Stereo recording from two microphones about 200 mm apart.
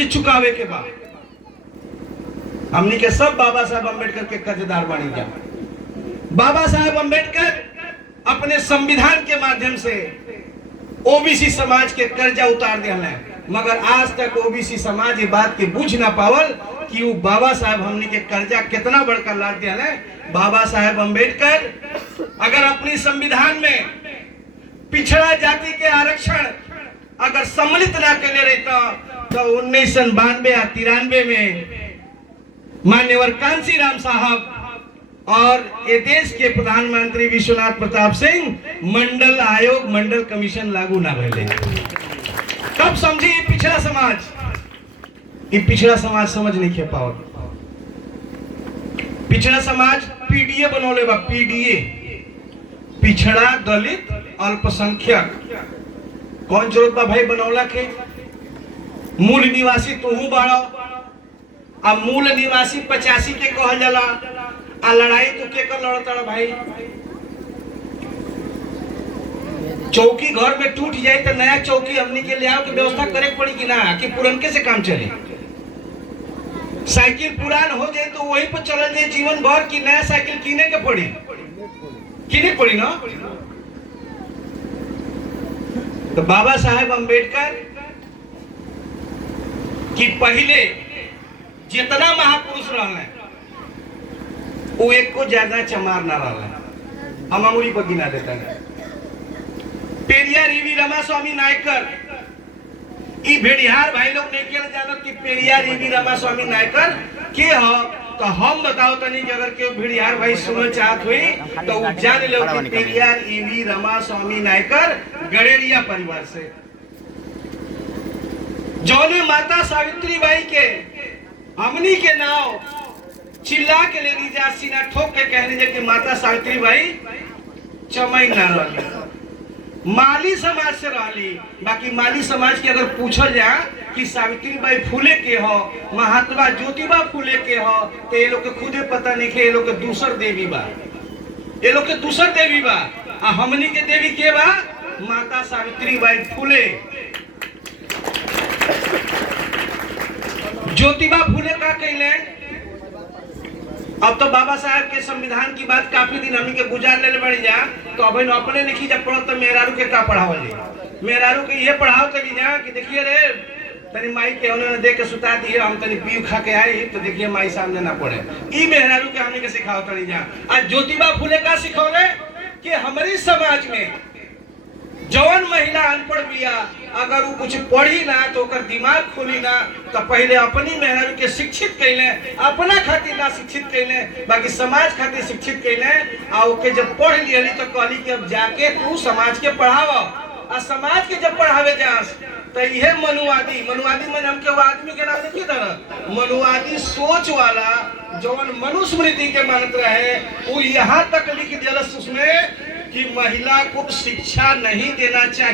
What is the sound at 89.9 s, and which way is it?
Speech, 35° right (ahead or behind).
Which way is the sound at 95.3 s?
35° right (ahead or behind).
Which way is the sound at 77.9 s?
35° right (ahead or behind).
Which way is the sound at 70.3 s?
35° right (ahead or behind).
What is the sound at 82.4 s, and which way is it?
Speech, 35° right (ahead or behind).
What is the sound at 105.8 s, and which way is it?
A man's voice, 35° right (ahead or behind).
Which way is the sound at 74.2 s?
35° right (ahead or behind).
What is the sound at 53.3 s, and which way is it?
A man's voice, 35° right (ahead or behind).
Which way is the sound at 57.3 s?
35° right (ahead or behind).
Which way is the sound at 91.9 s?
35° right (ahead or behind).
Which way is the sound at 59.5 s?
35° right (ahead or behind).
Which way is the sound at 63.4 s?
35° right (ahead or behind).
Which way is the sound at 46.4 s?
Centre (ahead or behind).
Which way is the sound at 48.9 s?
35° right (ahead or behind).